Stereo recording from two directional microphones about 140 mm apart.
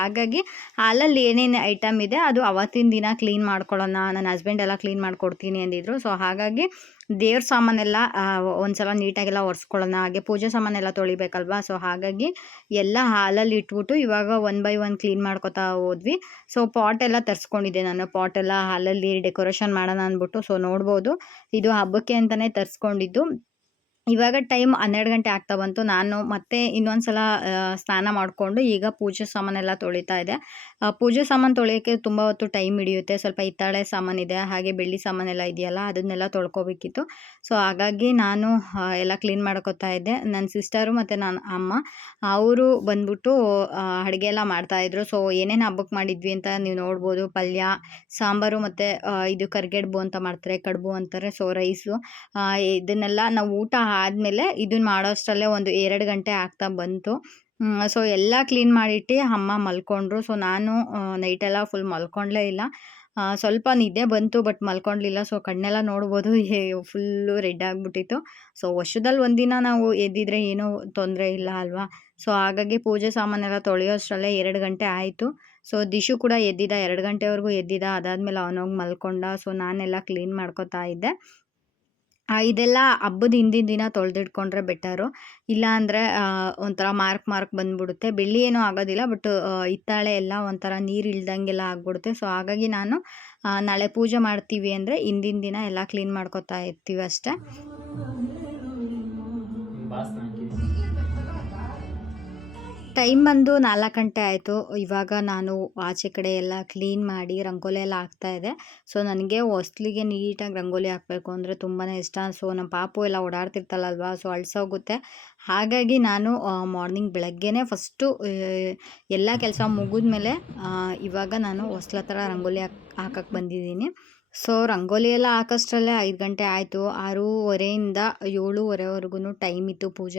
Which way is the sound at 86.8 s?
15° left (ahead or behind).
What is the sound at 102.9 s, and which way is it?
A woman's voice, 20° left (ahead or behind).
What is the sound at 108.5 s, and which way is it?
A woman's voice, 20° left (ahead or behind).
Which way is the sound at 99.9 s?
Centre (ahead or behind).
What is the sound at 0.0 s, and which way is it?
Speech, 15° left (ahead or behind).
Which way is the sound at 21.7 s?
15° left (ahead or behind).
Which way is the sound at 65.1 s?
10° left (ahead or behind).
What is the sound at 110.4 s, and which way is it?
A woman's voice, 20° left (ahead or behind).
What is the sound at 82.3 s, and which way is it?
Speech, 15° left (ahead or behind).